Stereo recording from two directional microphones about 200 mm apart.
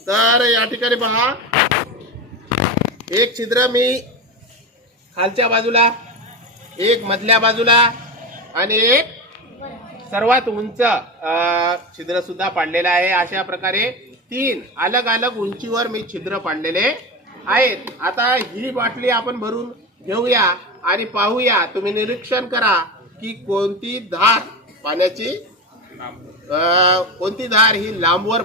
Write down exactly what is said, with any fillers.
तर या ठिकाणी पहा, एक छिद्र मी खालच्या बाजूला, एक मधल्या बाजूला आणि एक सर्वात उंच छिद्र सुद्धा पाडलेलं आहे। अशा प्रकारे तीन अलग अलग उंचीवर मी छिद्र पाडलेले आहेत। आता ही बाटली आपण भरून घेऊया आणि पाहूया, तुम्ही निरीक्षण करा की कोणती धार पाण्याची, कोणती धार ही लांबवर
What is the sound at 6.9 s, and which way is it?
Speech, 30° right (ahead or behind).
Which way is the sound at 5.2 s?
30° right (ahead or behind).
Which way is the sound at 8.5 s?
15° right (ahead or behind).